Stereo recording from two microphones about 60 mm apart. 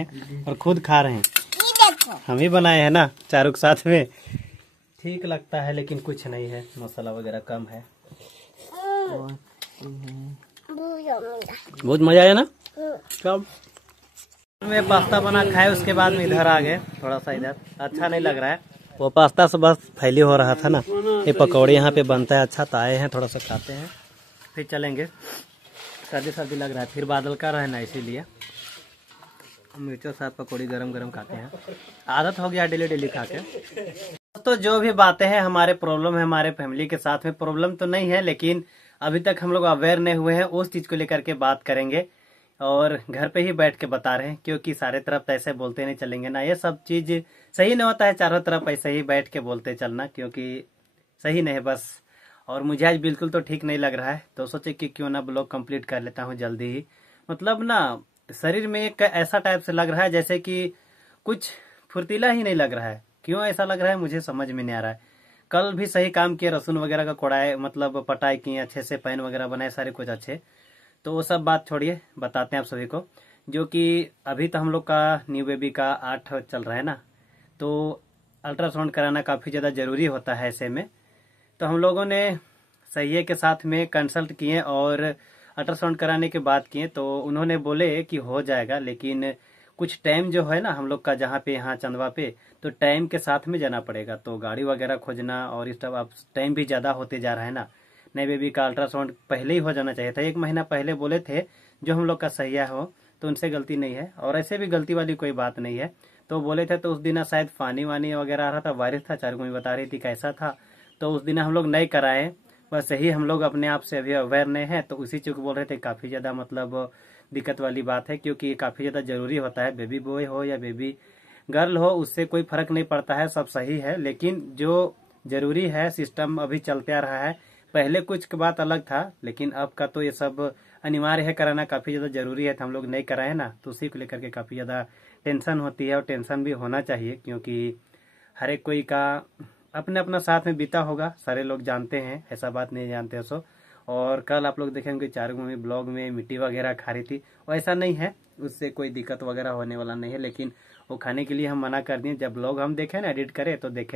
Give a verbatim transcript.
और खुद खा रहे हैं। हम ही बनाए हैं ना चारों के साथ में। ठीक लगता है लेकिन कुछ नहीं है, मसाला वगैरह कम है। बहुत मजा आया ना। कब में पास्ता बना खाए उसके बाद में इधर आ गए, थोड़ा सा इधर अच्छा नहीं लग रहा है। वो पास्ता से बस फैली हो रहा था ना। ये पकौड़े यहाँ पे बनता है, अच्छा तो आए हैं, थोड़ा सा खाते हैं फिर चलेंगे। सर्दी सर्दी लग रहा है, फिर बादल का रहना इसीलिए मिर्चों साथ पकौड़ी गरम गरम खाते हैं। आदत हो गया डेली डेली खा के। तो जो भी बातें हैं हमारे प्रॉब्लम है हमारे फैमिली के साथ में, प्रॉब्लम तो नहीं है लेकिन अभी तक हम लोग अवेयर नहीं हुए हैं, उस चीज को लेकर के बात करेंगे और घर पे ही बैठ के बता रहे हैं, क्योंकि सारे तरफ ऐसे बोलते नहीं चलेंगे ना। ये सब चीज सही नहीं होता है, चारों तरफ ऐसे ही बैठ के बोलते चलना, क्योंकि सही नहीं बस। और मुझे आज बिल्कुल तो ठीक नहीं लग रहा है, तो सोचे कि क्यों ना ब्लॉग कंप्लीट कर लेता हूँ जल्दी ही। मतलब ना शरीर में एक ऐसा टाइप से लग रहा है जैसे कि कुछ फुर्तीला ही नहीं लग रहा है। क्यों ऐसा लग रहा है मुझे समझ में नहीं आ रहा है। कल भी सही काम किए, रसून वगैरह का कोड़ाए, मतलब पटाई किए अच्छे से, पैन वगैरह बनाए सारे कुछ अच्छे। तो वो सब बात छोड़िए, बताते हैं आप सभी को। जो कि अभी तो हम लोग का न्यू बेबी का आठ चल रहा है ना, तो अल्ट्रासाउंड कराना काफ़ी ज़्यादा ज़रूरी होता है ऐसे में। तो हम लोगों ने सही के साथ में कंसल्ट किए और अल्ट्रासाउंड कराने के बाद किए, तो उन्होंने बोले कि हो जाएगा, लेकिन कुछ टाइम जो है ना हम लोग का जहाँ पे यहाँ चंदवा पे, तो टाइम के साथ में जाना पड़ेगा। तो गाड़ी वगैरह खोजना और इस सब, अब टाइम भी ज़्यादा होते जा रहा है ना। नए बेबी का अल्ट्रासाउंड पहले ही हो जाना चाहिए था, एक महीना पहले बोले थे जो हम लोग का सहिया हो, तो उनसे गलती नहीं है और ऐसे भी गलती वाली कोई बात नहीं है। तो बोले थे, तो उस दिन शायद पानी वानी वगैरह आ रहा था, वायरस था, चार को बता रही थी कैसा था, तो उस दिन हम लोग नहीं कराए। बस यही हम लोग अपने आप से अभी अवेयर नहीं है, तो उसी चीज बोल रहे थे। काफ़ी ज़्यादा मतलब दिक्कत वाली बात है, क्योंकि ये काफ़ी ज़्यादा जरूरी होता है। बेबी बॉय हो या बेबी गर्ल हो, उससे कोई फर्क नहीं पड़ता है, सब सही है, लेकिन जो जरूरी है सिस्टम अभी चलते आ रहा है। पहले कुछ की बात अलग था, लेकिन अब का तो ये सब अनिवार्य है, कराना काफ़ी ज़्यादा जरूरी है। तो हम लोग नहीं कराए ना, तो उसी को लेकर के काफ़ी ज़्यादा टेंशन होती है और टेंशन भी होना चाहिए, क्योंकि हर एक कोई का अपने अपना साथ में बीता होगा, सारे लोग जानते हैं, ऐसा बात नहीं जानते सो। और कल आप लोग देखेंगे चार मम्मी ब्लॉग में मिट्टी वगैरह खा रही थी, और ऐसा नहीं है, उससे कोई दिक्कत वगैरह होने वाला नहीं है, लेकिन वो खाने के लिए हम मना कर दिए। जब ब्लॉग हम देखें ना एडिट करें तो देखें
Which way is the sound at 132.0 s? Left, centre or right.
Left.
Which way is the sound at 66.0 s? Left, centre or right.
Left.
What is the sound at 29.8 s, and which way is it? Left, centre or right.
Speech, centre.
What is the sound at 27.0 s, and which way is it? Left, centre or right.
Speech, centre.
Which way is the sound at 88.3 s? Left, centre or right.
Left.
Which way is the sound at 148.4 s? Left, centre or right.
Left.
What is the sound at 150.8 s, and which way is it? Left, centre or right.
Speech, left.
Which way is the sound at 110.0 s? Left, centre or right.
Left.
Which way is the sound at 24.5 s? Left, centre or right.
Left.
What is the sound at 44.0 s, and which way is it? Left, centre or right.
Speech, left.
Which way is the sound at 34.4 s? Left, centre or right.
Left.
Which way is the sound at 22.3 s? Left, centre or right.
Right.